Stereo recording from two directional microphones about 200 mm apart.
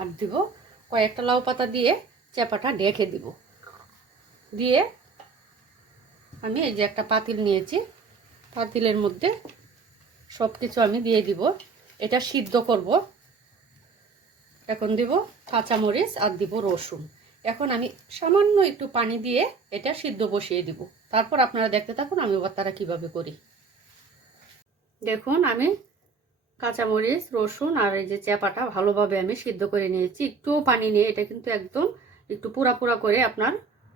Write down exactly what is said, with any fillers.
আর দিব কয়েকটা লাউ পাতা দিয়ে চাপাটা ঢেকে দিব। দিয়ে আমি এই যে একটা পাতিল নিয়েছি, পাতিলের মধ্যে সব কিছু আমি দিয়ে দিব। এটা সিদ্ধ করব। এখন দিব কাঁচামরিচ আর দিব রসুন। এখন আমি সামান্য একটু পানি দিয়ে এটা সিদ্ধ বসিয়ে দিব। তারপর আপনারা দেখতে থাকুন আমি ভর্তাটা কিভাবে করি। দেখুন আমি কাঁচামরিচ, রসুন আর এই যে চাপাটা ভালোভাবে আমি সিদ্ধ করে নিয়েছি। একটুও পানি নিয়ে এটা কিন্তু একদম একটু পুরা পুরা করে আপনার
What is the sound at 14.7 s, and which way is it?
Speech, 30° right (ahead or behind).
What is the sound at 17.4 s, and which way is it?
Speech, 30° right (ahead or behind).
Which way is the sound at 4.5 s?
25° right (ahead or behind).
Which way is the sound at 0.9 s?
25° right (ahead or behind).